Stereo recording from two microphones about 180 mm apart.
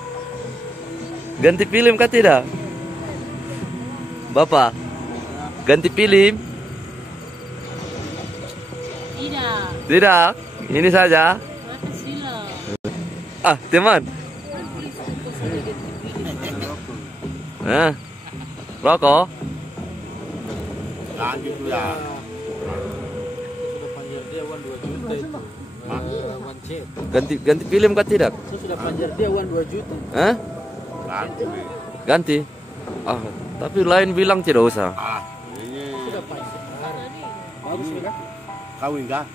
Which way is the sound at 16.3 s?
10° right (ahead or behind).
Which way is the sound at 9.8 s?
10° right (ahead or behind).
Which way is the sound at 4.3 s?
Centre (ahead or behind).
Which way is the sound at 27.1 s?
Centre (ahead or behind).